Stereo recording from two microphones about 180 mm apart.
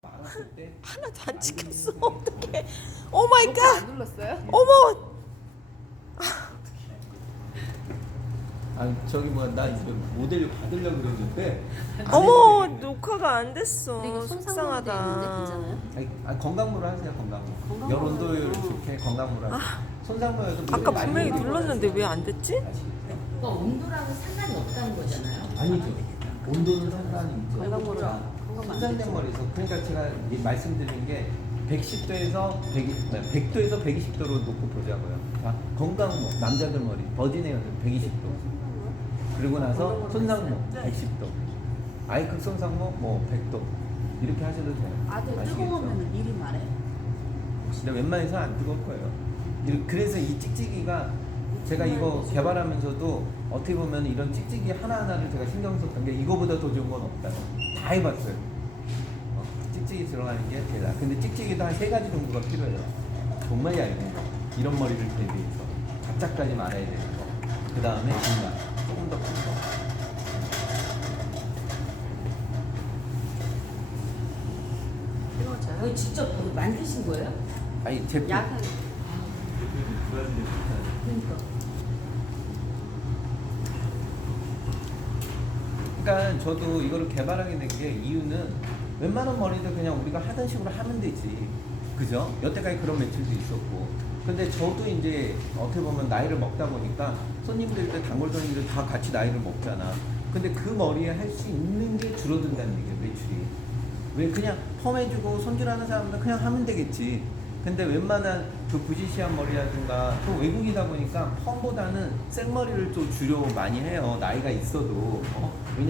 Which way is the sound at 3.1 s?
25° left (ahead or behind).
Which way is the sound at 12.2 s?
5° left (ahead or behind).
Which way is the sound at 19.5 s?
10° left (ahead or behind).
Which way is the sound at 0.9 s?
Centre (ahead or behind).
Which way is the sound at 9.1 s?
25° right (ahead or behind).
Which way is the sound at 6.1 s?
15° left (ahead or behind).